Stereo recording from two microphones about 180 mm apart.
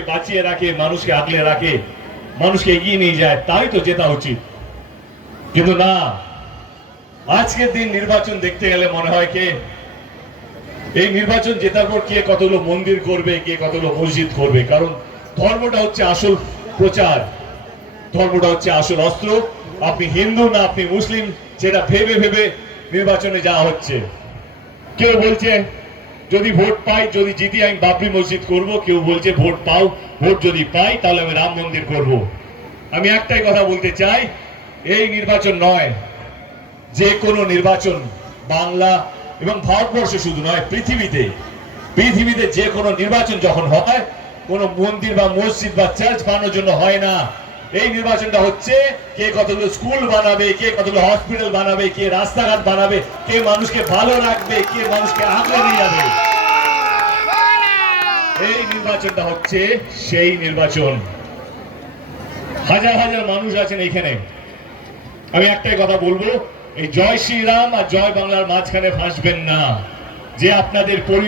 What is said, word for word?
বাঁচিয়ে রাখে, মানুষকে আগলে রাখে, মানুষকে এগিয়ে নিয়ে যায়, তাই তো জেতা উচিত। কিন্তু না, আজকের দিন নির্বাচন দেখতে গেলে মনে হয় কে এই নির্বাচন জেতার পর কে কতগুলো মন্দির করবে, কে কতগুলো মসজিদ করবে। কারণ ধর্মটা হচ্ছে আসল প্রচার, ধর্মটা হচ্ছে আসল অস্ত্র। আপনি হিন্দু না আপনি মুসলিম, সেটা ভেবে ভেবে নির্বাচনে যাওয়া হচ্ছে। কেউ বলছে যদি ভোট পাই, যদি জিতি আমি বাবরি মসজিদ করব। কেউ বলছে ভোট পাও, ভোট যদি পাই তাহলে আমি রাম মন্দির করব। আমি একটাই কথা বলতে চাই, এই নির্বাচন নয়, যে কোনো নির্বাচন বাংলা এবং ভারতবর্ষে শুধু নয়, পৃথিবীতে পৃথিবীতে যে কোনো নির্বাচন যখন হয়, কোনো মন্দির বা মসজিদ বা চার্চ বানানোর জন্য হয় না। এই নির্বাচনটা হচ্ছে কে কতগুলো স্কুল বানাবে, কে কতগুলো হসপিটাল বানাবে, কে রাস্তাঘাট বানাবে, কে মানুষকে ভালো রাখবে, কে মানুষকে আগলে নিয়ে যাবে। এই নির্বাচনটা হচ্ছে সেই নির্বাচন। হাজার হাজার মানুষ আছেন এখানে। আমি একটাই কথা বলবো, এই জয় শ্রীরাম আর জয় বাংলার মাঝখানে ফাঁসবেন না। যে আপনাদের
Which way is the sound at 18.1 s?
45° right (ahead or behind).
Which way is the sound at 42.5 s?
40° right (ahead or behind).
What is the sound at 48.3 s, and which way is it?
A man's voice, 45° right (ahead or behind).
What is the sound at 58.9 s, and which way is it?
Speech, 55° right (ahead or behind).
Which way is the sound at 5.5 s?
35° right (ahead or behind).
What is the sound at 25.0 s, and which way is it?
A man's voice, 55° right (ahead or behind).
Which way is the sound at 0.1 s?
45° right (ahead or behind).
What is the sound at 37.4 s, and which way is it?
Speech, 45° right (ahead or behind).